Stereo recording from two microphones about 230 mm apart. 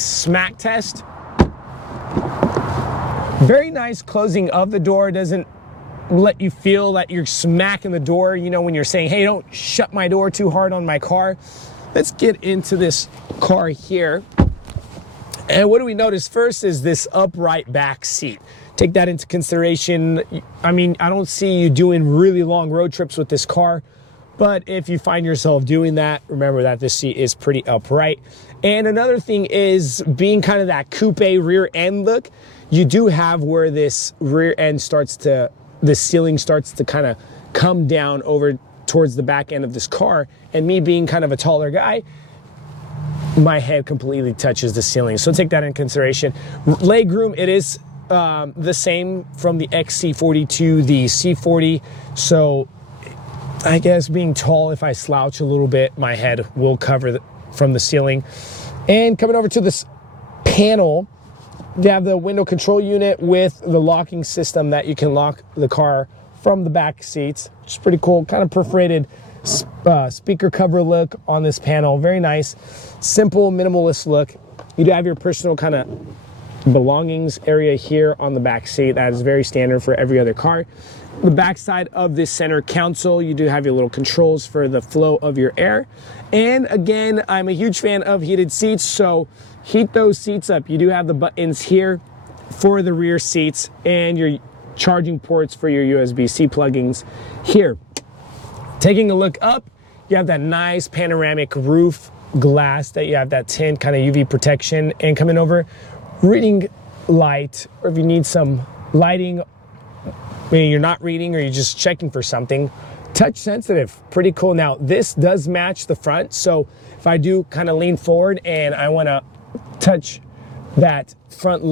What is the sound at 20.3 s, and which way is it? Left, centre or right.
Speech, left.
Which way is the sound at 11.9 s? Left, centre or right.
Left.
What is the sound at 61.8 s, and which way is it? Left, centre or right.
Speech, left.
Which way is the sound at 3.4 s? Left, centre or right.
Left.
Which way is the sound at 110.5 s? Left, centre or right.
Left.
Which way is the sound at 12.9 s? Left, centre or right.
Left.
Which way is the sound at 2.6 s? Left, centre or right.
Centre.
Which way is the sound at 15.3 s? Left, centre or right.
Left.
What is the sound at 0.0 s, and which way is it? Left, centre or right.
Speech, left.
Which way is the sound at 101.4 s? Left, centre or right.
Left.